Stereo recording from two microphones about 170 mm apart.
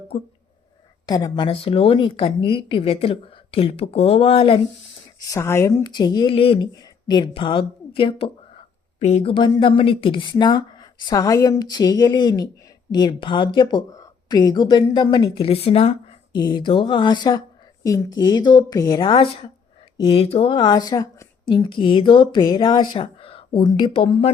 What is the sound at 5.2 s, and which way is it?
Speech, 20° left (ahead or behind).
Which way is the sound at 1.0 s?
25° left (ahead or behind).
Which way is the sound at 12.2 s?
25° left (ahead or behind).